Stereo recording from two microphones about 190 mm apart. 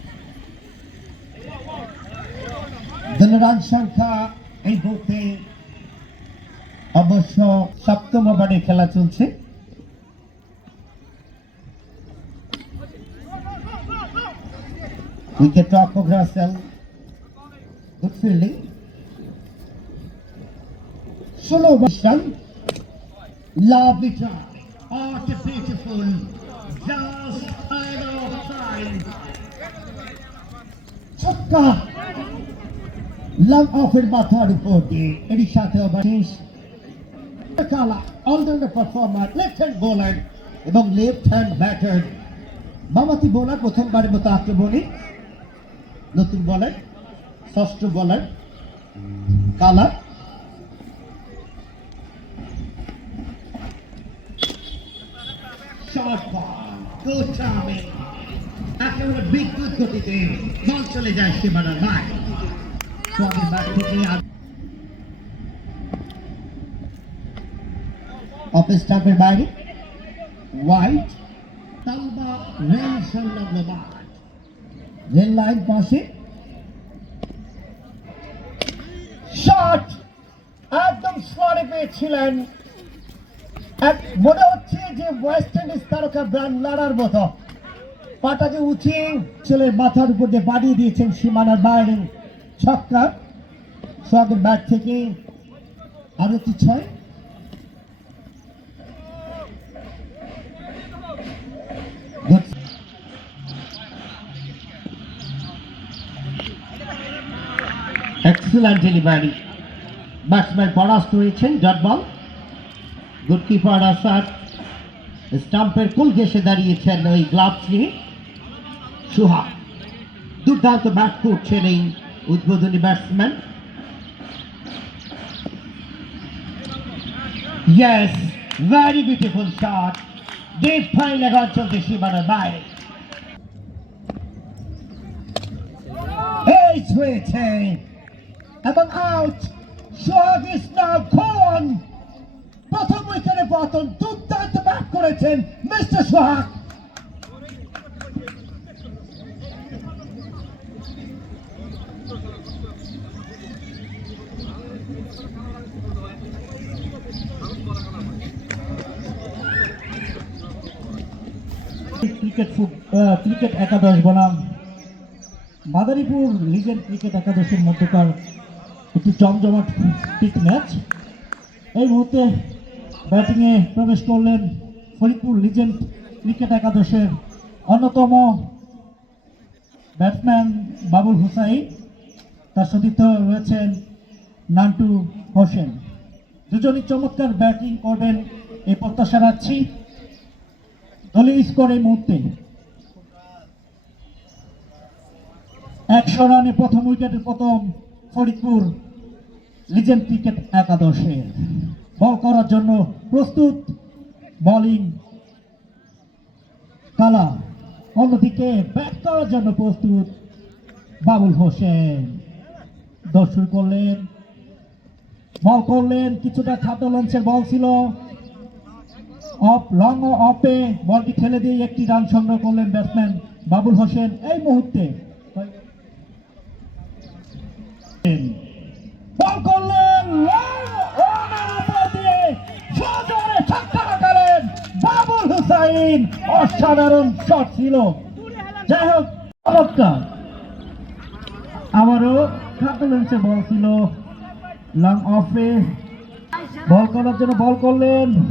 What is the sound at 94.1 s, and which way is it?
Speech, 35° right (ahead or behind).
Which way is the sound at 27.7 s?
45° right (ahead or behind).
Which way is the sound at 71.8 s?
55° right (ahead or behind).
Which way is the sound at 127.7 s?
5° right (ahead or behind).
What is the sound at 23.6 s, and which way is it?
A man's voice, 25° right (ahead or behind).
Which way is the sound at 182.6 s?
15° right (ahead or behind).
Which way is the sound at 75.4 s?
25° right (ahead or behind).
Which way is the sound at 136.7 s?
35° right (ahead or behind).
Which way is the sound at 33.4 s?
30° right (ahead or behind).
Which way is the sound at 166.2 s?
25° right (ahead or behind).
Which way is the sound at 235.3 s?
20° right (ahead or behind).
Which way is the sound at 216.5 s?
30° right (ahead or behind).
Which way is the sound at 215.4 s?
20° right (ahead or behind).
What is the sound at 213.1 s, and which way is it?
A man's voice, 20° right (ahead or behind).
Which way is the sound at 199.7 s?
15° right (ahead or behind).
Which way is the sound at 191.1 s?
15° right (ahead or behind).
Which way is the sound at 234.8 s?
20° right (ahead or behind).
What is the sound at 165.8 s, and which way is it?
Speech, 15° right (ahead or behind).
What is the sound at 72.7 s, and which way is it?
A man's voice, 55° right (ahead or behind).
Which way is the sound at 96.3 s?
25° right (ahead or behind).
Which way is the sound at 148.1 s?
10° right (ahead or behind).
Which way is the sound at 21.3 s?
25° right (ahead or behind).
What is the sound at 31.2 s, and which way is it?
Speech, 30° right (ahead or behind).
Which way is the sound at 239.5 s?
5° left (ahead or behind).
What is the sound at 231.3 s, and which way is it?
Music, 20° left (ahead or behind).